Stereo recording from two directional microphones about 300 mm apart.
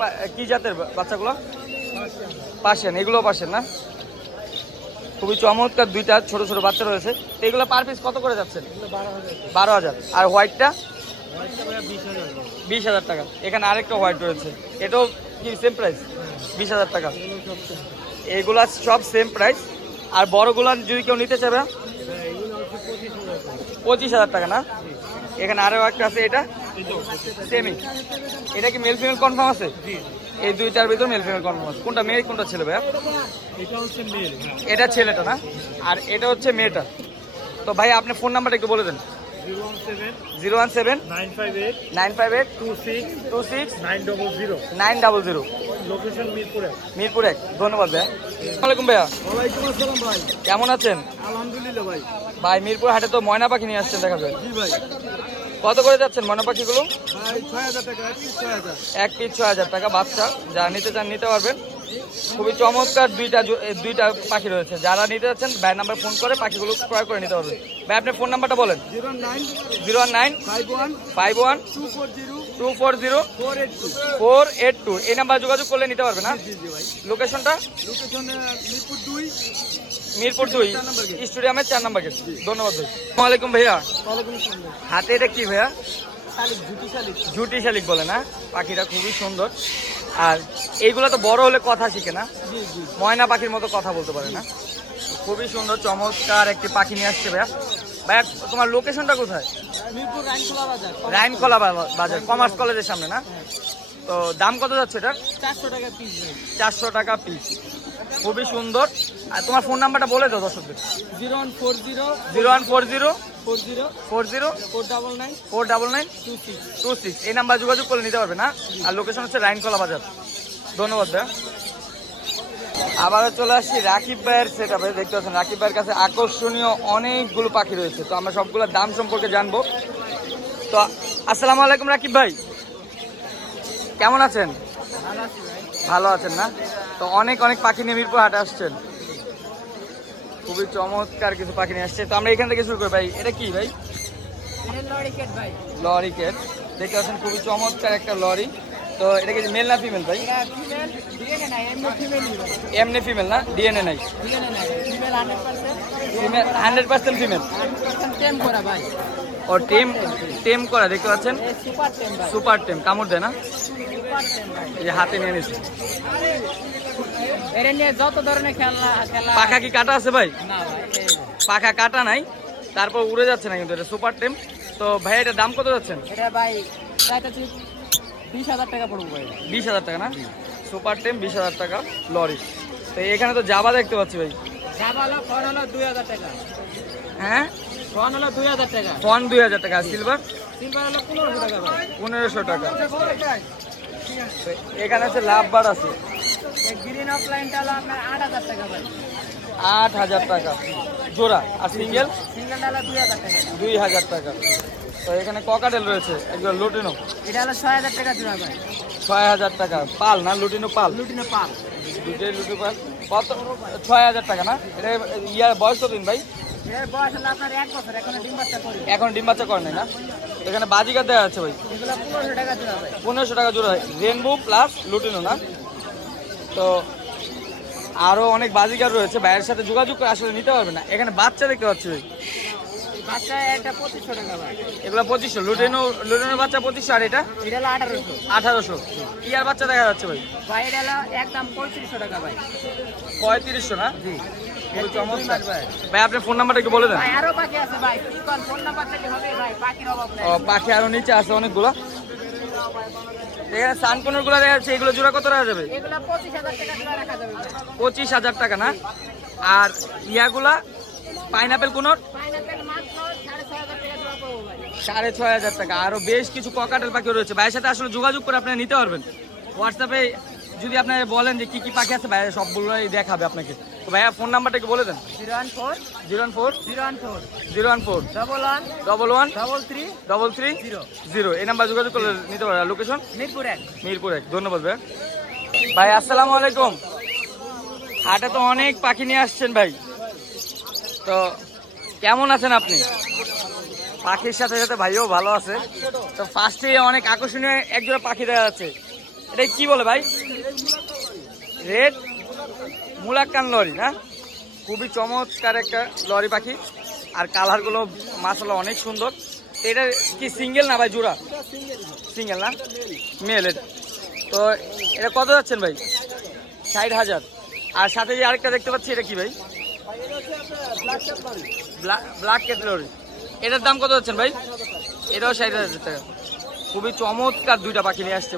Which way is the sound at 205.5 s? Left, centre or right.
Centre.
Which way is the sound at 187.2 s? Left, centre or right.
Centre.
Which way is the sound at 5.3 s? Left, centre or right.
Centre.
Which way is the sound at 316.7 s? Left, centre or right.
Centre.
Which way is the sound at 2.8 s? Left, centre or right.
Centre.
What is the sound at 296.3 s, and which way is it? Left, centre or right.
A man's voice, centre.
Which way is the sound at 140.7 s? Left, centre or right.
Centre.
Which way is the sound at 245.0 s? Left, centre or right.
Centre.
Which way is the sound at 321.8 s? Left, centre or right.
Centre.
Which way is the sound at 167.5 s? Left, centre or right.
Centre.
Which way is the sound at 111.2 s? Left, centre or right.
Centre.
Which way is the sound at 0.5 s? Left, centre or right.
Centre.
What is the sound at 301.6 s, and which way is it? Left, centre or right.
A man's voice, centre.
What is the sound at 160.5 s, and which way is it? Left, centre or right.
A man's voice, centre.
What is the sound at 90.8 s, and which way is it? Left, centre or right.
A man's voice, centre.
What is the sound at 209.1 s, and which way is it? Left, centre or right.
Speech, centre.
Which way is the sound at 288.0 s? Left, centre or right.
Centre.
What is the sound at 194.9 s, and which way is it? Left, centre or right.
Speech, centre.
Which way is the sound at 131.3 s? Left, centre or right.
Centre.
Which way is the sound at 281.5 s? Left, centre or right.
Centre.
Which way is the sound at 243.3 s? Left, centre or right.
Centre.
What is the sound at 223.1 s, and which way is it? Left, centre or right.
A man's voice, centre.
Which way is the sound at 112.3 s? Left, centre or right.
Centre.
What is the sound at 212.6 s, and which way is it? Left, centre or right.
A man's voice, centre.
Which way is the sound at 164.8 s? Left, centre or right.
Centre.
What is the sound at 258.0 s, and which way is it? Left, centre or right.
Speech, centre.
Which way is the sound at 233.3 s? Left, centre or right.
Centre.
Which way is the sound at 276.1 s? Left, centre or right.
Centre.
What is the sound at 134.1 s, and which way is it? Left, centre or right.
Speech, centre.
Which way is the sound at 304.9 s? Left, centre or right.
Centre.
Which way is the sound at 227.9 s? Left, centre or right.
Centre.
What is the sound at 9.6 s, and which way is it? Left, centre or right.
Speech, centre.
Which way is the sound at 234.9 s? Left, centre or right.
Centre.